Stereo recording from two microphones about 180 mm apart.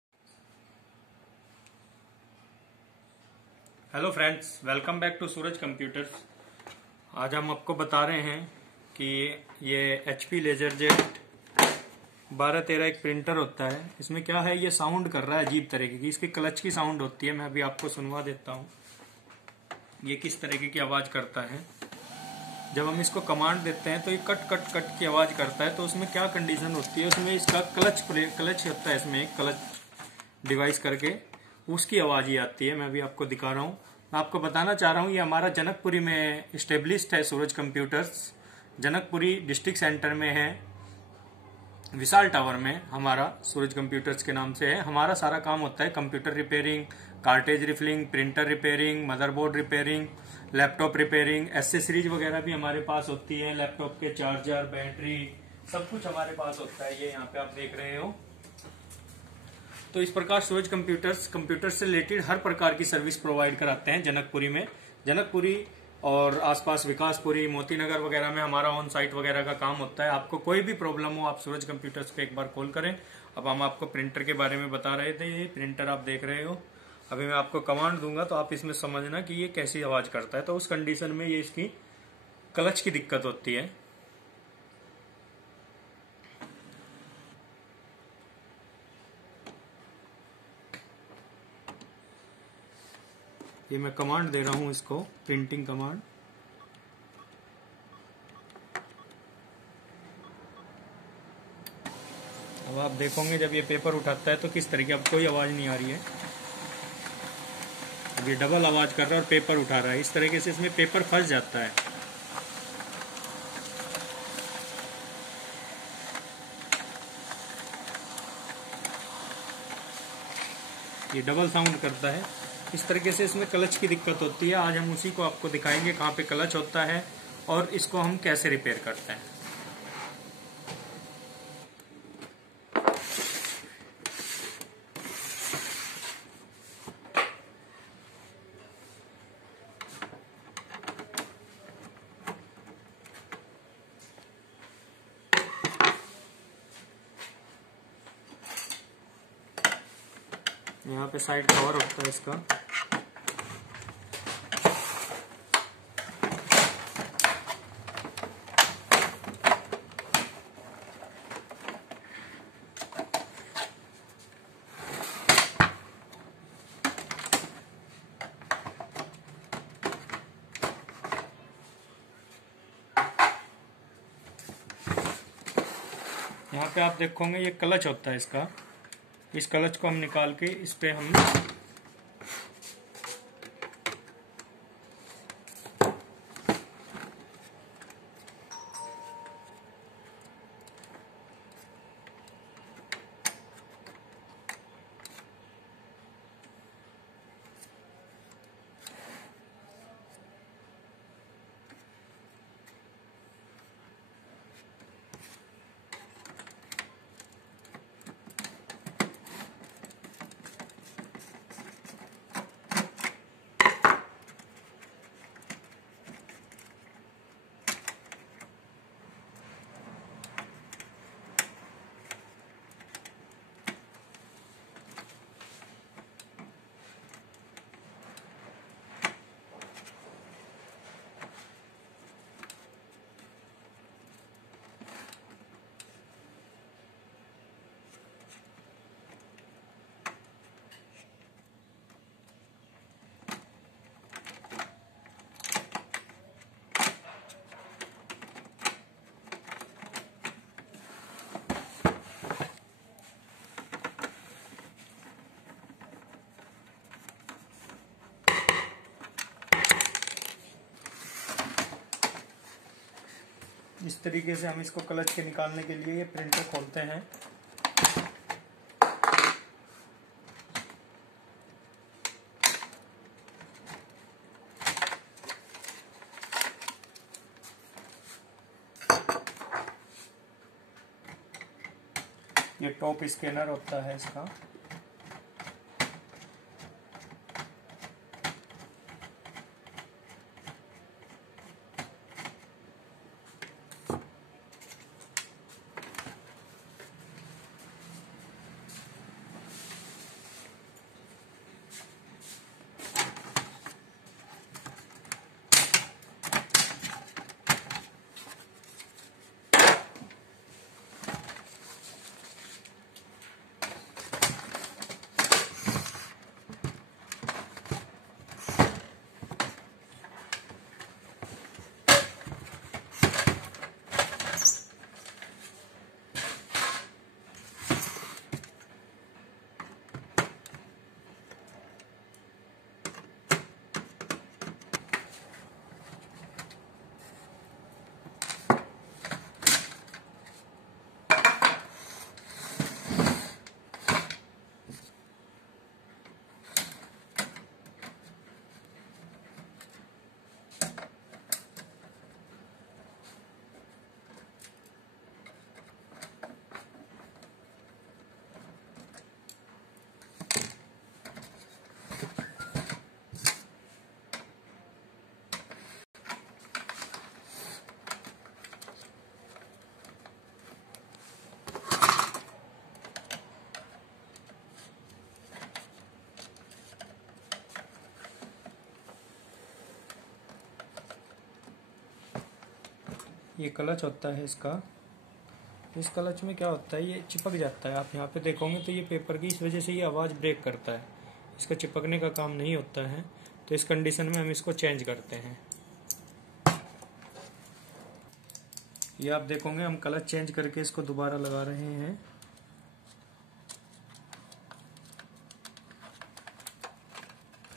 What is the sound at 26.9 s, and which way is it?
Speech, 25° left (ahead or behind).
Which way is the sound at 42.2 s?
5° left (ahead or behind).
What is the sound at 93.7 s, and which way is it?
Speech, 20° left (ahead or behind).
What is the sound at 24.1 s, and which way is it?
Speech, 5° left (ahead or behind).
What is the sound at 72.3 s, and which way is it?
A man's voice, centre (ahead or behind).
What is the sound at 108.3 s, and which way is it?
Speech, 65° left (ahead or behind).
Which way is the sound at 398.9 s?
30° left (ahead or behind).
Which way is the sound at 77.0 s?
Centre (ahead or behind).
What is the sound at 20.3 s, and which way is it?
Speech, centre (ahead or behind).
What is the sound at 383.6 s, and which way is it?
Speech, 25° left (ahead or behind).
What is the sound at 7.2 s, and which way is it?
Speech, 10° left (ahead or behind).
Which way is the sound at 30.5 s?
10° left (ahead or behind).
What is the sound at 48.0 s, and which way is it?
Speech, 5° left (ahead or behind).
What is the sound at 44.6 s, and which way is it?
Speech, 10° left (ahead or behind).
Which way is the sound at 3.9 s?
Centre (ahead or behind).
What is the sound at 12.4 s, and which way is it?
Speech, 10° left (ahead or behind).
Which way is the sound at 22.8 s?
10° left (ahead or behind).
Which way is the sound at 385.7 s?
20° left (ahead or behind).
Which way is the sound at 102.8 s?
40° left (ahead or behind).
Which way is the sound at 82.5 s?
Centre (ahead or behind).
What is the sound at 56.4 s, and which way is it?
Speech, 5° right (ahead or behind).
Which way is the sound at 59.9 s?
5° right (ahead or behind).